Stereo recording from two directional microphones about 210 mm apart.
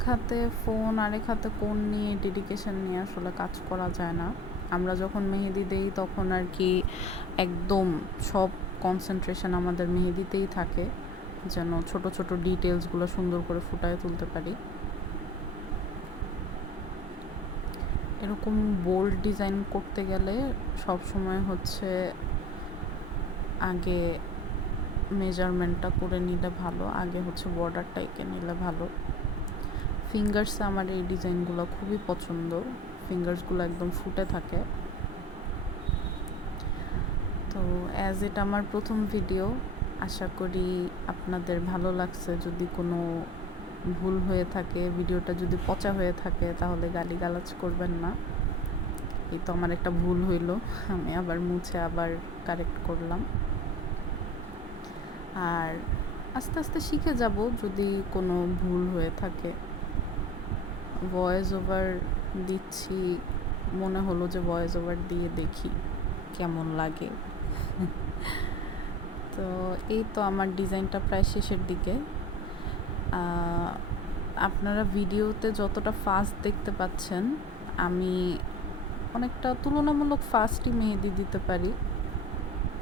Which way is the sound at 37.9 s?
20° left (ahead or behind).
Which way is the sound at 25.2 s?
20° left (ahead or behind).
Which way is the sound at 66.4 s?
25° left (ahead or behind).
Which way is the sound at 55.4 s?
20° left (ahead or behind).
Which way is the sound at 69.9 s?
20° left (ahead or behind).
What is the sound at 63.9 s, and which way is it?
Speech, 15° left (ahead or behind).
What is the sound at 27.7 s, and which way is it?
A woman's voice, 20° left (ahead or behind).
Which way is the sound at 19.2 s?
20° left (ahead or behind).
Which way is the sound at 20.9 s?
15° left (ahead or behind).